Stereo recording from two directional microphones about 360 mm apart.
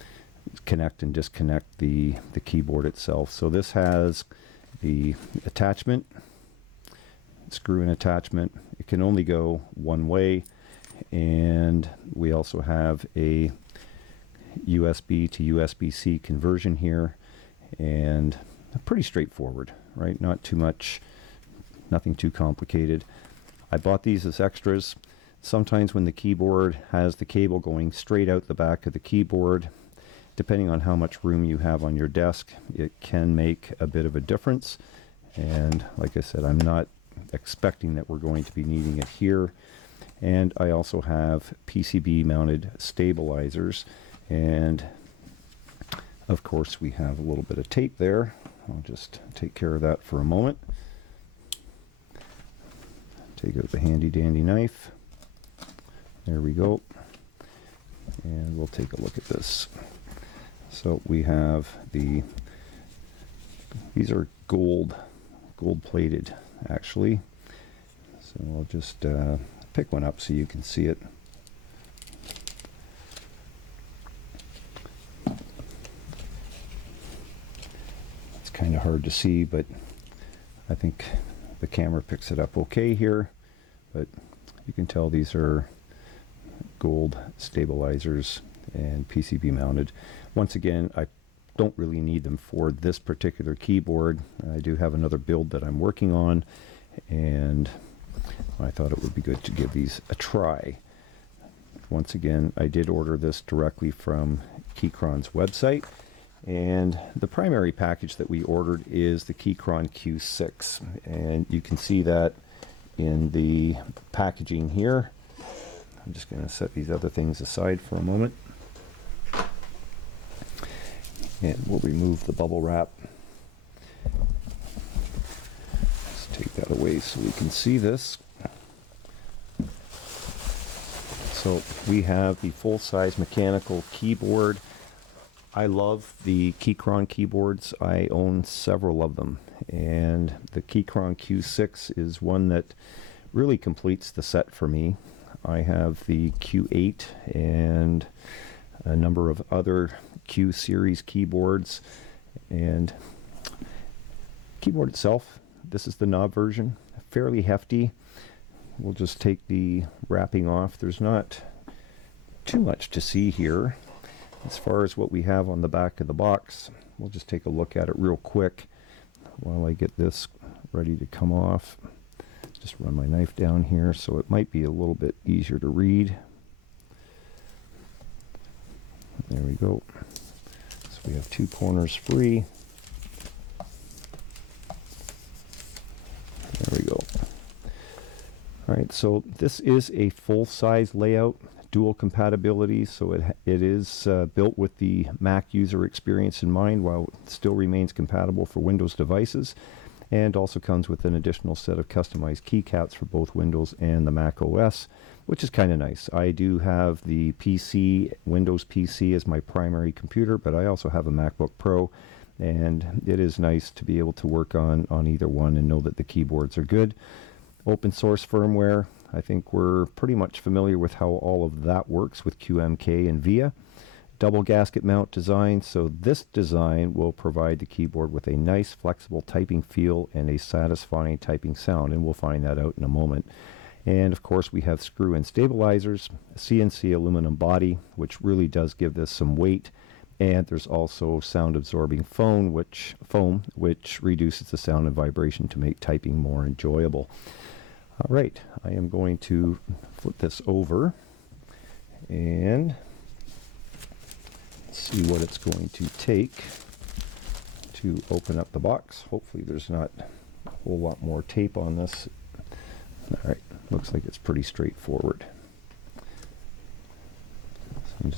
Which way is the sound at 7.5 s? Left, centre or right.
Left.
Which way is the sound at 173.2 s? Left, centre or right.
Left.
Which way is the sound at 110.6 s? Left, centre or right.
Centre.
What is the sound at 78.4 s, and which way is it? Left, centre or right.
Speech, left.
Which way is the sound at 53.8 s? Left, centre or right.
Left.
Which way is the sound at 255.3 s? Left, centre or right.
Left.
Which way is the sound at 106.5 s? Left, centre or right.
Centre.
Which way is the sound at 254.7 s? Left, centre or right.
Left.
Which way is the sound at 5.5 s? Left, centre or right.
Left.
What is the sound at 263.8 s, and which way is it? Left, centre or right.
Speech, left.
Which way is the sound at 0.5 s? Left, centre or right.
Left.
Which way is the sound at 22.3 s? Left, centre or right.
Left.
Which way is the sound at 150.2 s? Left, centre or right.
Left.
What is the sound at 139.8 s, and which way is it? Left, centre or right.
Speech, left.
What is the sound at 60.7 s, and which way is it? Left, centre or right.
Speech, left.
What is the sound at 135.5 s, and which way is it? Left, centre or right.
Speech, left.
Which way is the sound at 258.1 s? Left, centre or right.
Left.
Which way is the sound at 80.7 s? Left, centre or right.
Left.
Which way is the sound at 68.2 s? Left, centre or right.
Left.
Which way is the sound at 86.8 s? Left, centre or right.
Left.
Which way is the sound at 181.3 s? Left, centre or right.
Left.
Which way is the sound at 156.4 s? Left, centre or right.
Left.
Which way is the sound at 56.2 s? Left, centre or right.
Left.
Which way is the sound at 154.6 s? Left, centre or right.
Left.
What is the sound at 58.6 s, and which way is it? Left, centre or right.
Speech, left.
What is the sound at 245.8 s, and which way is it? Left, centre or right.
Speech, left.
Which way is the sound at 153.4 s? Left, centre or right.
Left.